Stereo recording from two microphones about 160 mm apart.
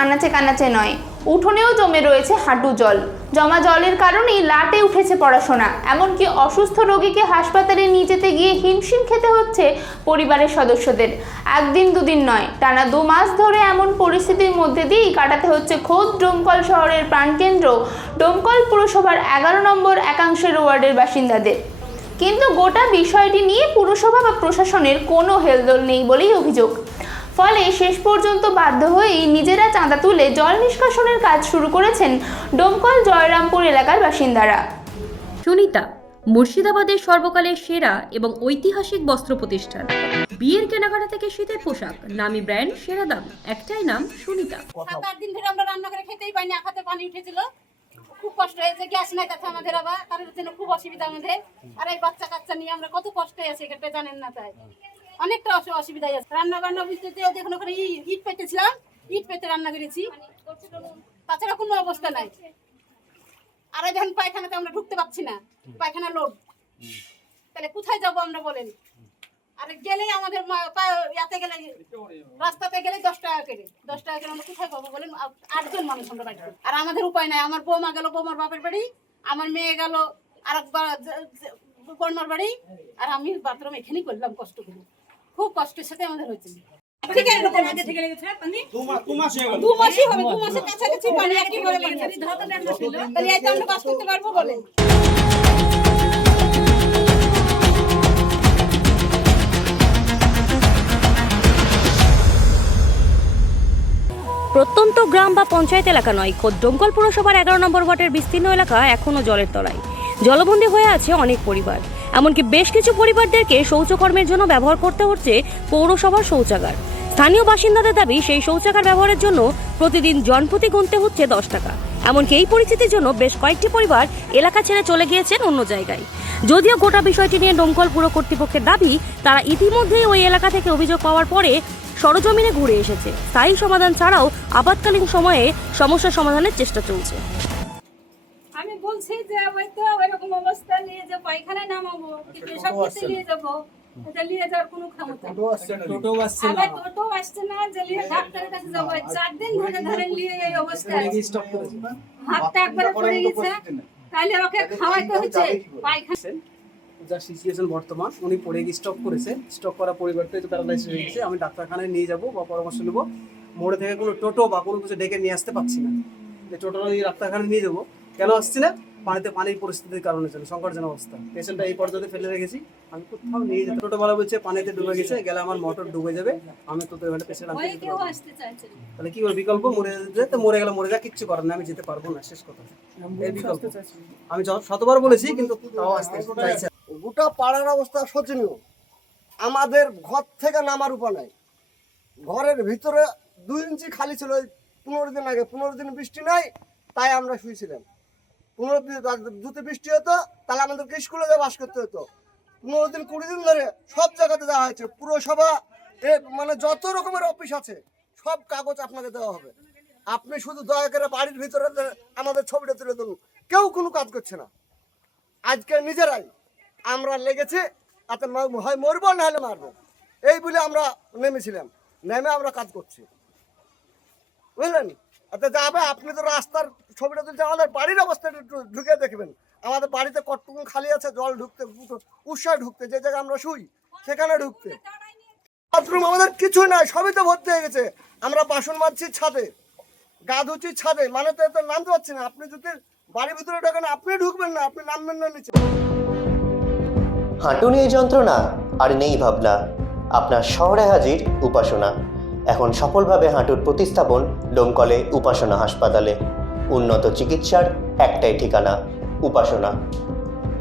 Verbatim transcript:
আনাচে কানাচে নয়, উঠোনেও জমে রয়েছে হাঁটু জল। জমা জলের কারণেই লাটে উঠেছে পড়াশোনা। এমনকি অসুস্থ রোগীকে হাসপাতালে নিয়ে যেতে গিয়ে হিমশিম খেতে হচ্ছে পরিবারের সদস্যদের। একদিন দুদিন নয়, টানা দু মাস ধরে এমন পরিস্থিতির মধ্যে দিয়েই কাটাতে হচ্ছে খোদ ডোমকল শহরের প্রাণকেন্দ্র ডোমকল পুরসভার এগারো নম্বর একাংশের ওয়ার্ডের বাসিন্দাদের। কিন্তু গোটা বিষয়টি নিয়ে পুরসভা বা প্রশাসনের কোনো হেলদোল নেই বলেই অভিযোগ। ফলে শেষ পর্যন্ত বাধ্য হয়েই নিজেরা চাঁদা তুলে জল নিষ্কাশনের কাজ শুরু করেছেন ডোমকল জয়রামপুর এলাকার বাসিন্দারা। সুনিতা, মুর্শিদাবাদের সর্বকালের সেরা এবং ঐতিহাসিক বস্ত্র প্রতিষ্ঠান। বিয়ের কেনাকাটা থেকে শীতের পোশাক, নামি ব্র্যান্ড, সেরা দাম, একটাই নাম সুনিতা। সাত আট দিন ধরে আমরা রান্না করে খেতেই পাইনি, আখাতে পানি উঠেছিল, খুব কষ্ট হয়েছে। গ্যাস নাই, তাতে আমাদের আবার তার জন্য খুব অসুবিধা আমাদের। আর এই বাচ্চা কাচ্চা নিয়ে আমরা কত কষ্টে আছি, এটা জানেন না, তাই অনেকটা অসুবিধায় আছে। রান্না বান্না বুঝতে দেখুন, ওখানে ইট পেতেছিলাম, ইট পেতে রান্না করেছি, তাছাড়া কোনো অবস্থা নাই। আর এই দেখুন পায়খানাতে আমরা ঢুকতে পারছি না, পায়খানা লোড, তাহলে কোথায় যাবো আমরা বলেন? আর গেলেই আমাদের ইয়াতে গেলে, রাস্তাতে গেলে দশ টাকা করে, দশ টাকা করে আমরা কোথায় পাবো বলেন? আটজন মানুষ আমরা বাড়ি, আর আমাদের উপায় নাই। আমার বৌমা গেল বৌমার বাপের বাড়ি, আমার মেয়ে গেল আর বৌমার বাড়ি, আর আমি বাথরুম এখানেই করলাম কষ্ট করে, খুব কষ্টের সাথে আমাদের হয়েছে। কাজ করতে পারবো বলে প্রত্যন্ত গ্রাম বা পঞ্চায়েত এলাকা নয়, খোদ ডোমকল পুরসভার এগারো নম্বর ওয়ার্ডের বিস্তীর্ণ এলাকা এখনও জলের তলায়। জলবন্দী হয়ে আছে অনেক পরিবার, এমনকি বেশ কিছু পরিবারদেরকে শৌচকর্মের জন্য ব্যবহার করতে হচ্ছে পৌরসভার শৌচাগার। স্থানীয় বাসিন্দাদের দাবি, সেই শৌচাগার ব্যবহারের জন্য প্রতিদিন জনপ্রতি গুনতে হচ্ছে দশ টাকা। এমনকি এই পরিস্থিতির জন্য বেশ কয়েকটি পরিবার এলাকা ছেড়ে চলে গিয়েছেন অন্য জায়গায়। যদিও গোটা বিষয়টি নিয়ে ডোমকল পুর কর্তৃপক্ষের দাবি, তারা ইতিমধ্যেই ওই এলাকা থেকে অভিযোগ পাওয়ার পরে সরজমিনে ঘুরে এসেছে। স্থায়ী সমাধান ছাড়াও আপাতকালীন সময়ে সমস্যা সমাধানের চেষ্টা চলছে। আমি বলছি যে হয়তো ওইরকম অবস্থা নিয়ে যে পায়খানায় নামাবো, পেশাব করতে নিয়ে যাবো, এটা নিয়ে যাওয়ার কোনো ক্ষমতা টোটো আসছে না, টোটো আসছে না, টোটো আসছে না, যে নিয়ে ডাক্তারের কাছে যাবো। চার দিন ধরে ধরে নিয়ে এই অবস্থা, হাতটা একবারে পড়ে গেছে, তাহলে ওকে খাওয়াইতে হচ্ছে পায়খানা। যা সিচুয়েশন বর্তমান, উনি পড়ে গিয়ে স্টক করেছে, স্টক করার পরিবর্তে প্যারালাইসিস হয়ে গেছে। আমি ডাক্তারখানায় নিয়ে যাবো বা পরামর্শ নেবো, মোড়ে থেকে কোনো টোটো বা কোনো কিছু ডেকে নিয়ে আসতে পারছি না। যে টোটো নিয়ে ডাক্তারখানায় নিয়ে যাবো, কেন আসছি না? পানিতে পানির পরিস্থিতির কারণে জন্য সংকটজনক অবস্থা, পেশেন্টটা এই পর্যায়ে ফেলে রেখেছি। আমি কোথাও নিয়ে যেতে, টোটো বলা বলছে পানিতে ডুবে গেছে, গেলে আমার মোটর ডুবে যাবে, আমি তো এখানে পেশেন্ট আনতে চাইছি। তাহলে কি করে বিকল্প? মরে যেতে, মরে গেলে মরে যা, কিচ্ছু করার না, আমি যেতে পারবো না, শেষ কথা। এই বিকল্প আমি শতবার বলেছি, কিন্তু তাও আসতে চাইছে। গোটা পাড়ার অবস্থা শোচনীয়। আমাদের ঘর থেকে নামার উপায় নাই। ঘরের ভিতরে দুই ইঞ্চি খালি ছিল পনেরো দিন আগে, পনেরো দিন বৃষ্টি নাই, তাই আমরা শুয়েছিলাম। পনেরো দিন যদি বৃষ্টি হতো তাহলে আমাদেরকে স্কুলে যা বাস করতে হতো। পনেরো দিন কুড়ি দিন ধরে সব জায়গাতে দেওয়া হয়েছে। পুরসভা এ মানে যত রকমের অফিস আছে সব কাগজ আপনাকে দেওয়া হবে। আপনি শুধু দয়া করে বাড়ির ভিতরে আমাদের ছবিটা তুলে ধরুন। কেউ কোনো কাজ করছে না। আজকে নিজেরাই আমরা লেগেছি, এত হয় মরবো না হলে মারবো, এই বলে আমরা নেমেছিলাম। নেমে আমরা কাজ করছি, বুঝলেন? আচ্ছা যাবে, আপনি তো রাস্তার ছবিটা তুলছে, আমাদের বাড়ির অবস্থাটা একটু ঢুকে দেখবেন। আমাদের বাড়িতে কতটুকু খালি আছে, জল ঢুকতে, উৎসাহ ঢুকতে, যে জায়গায় আমরা শুই সেখানে ঢুকতে। বাথরুম আমাদের কিছুই নাই, সবই তো ভর্তি হয়ে গেছে। আমরা বাসন মাজছি ছাদে, গা ধুচ্ছি ছাদে, মানে তো এত নামতে পারছি না। আপনি যদি বাড়ির ভিতরে ঢোকেন, আপনি ঢুকবেন না, আপনি নামবেন না নিচে। হাঁটু নিয়ে যন্ত্রণা আর নেই ভাবনা, আপনার শহরে হাজির উপাসনা। এখন সফলভাবে হাঁটুর প্রতিস্থাপন ডোমকলে উপাসনা হাসপাতালে। উন্নত চিকিৎসার একটাই ঠিকানা, উপাসনা।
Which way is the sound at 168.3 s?
20° left (ahead or behind).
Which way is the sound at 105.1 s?
Centre (ahead or behind).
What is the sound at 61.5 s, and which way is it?
A woman's voice, 5° left (ahead or behind).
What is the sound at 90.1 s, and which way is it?
Speech, 35° left (ahead or behind).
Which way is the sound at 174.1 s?
30° left (ahead or behind).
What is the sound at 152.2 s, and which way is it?
A woman's voice, 10° left (ahead or behind).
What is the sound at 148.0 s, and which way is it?
A woman's voice, 15° right (ahead or behind).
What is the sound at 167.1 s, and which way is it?
A man's voice, 10° left (ahead or behind).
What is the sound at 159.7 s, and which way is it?
A woman's voice, 10° left (ahead or behind).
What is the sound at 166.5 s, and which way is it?
Speech, 25° left (ahead or behind).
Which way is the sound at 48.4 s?
5° left (ahead or behind).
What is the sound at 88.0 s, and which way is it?
A woman's voice, 90° left.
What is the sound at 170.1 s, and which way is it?
A man's voice, 5° left (ahead or behind).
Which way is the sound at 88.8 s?
40° right (ahead or behind).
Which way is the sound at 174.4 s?
15° left (ahead or behind).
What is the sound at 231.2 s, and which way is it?
Speech, 15° left (ahead or behind).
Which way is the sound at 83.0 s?
10° left (ahead or behind).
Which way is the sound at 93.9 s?
5° left (ahead or behind).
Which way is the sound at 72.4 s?
10° left (ahead or behind).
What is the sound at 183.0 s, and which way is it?
Speech, 70° right (ahead or behind).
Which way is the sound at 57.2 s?
5° left (ahead or behind).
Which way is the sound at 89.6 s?
5° left (ahead or behind).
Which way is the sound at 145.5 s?
30° right (ahead or behind).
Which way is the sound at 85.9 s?
10° left (ahead or behind).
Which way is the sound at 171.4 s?
30° left (ahead or behind).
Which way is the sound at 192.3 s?
Centre (ahead or behind).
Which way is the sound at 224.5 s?
5° right (ahead or behind).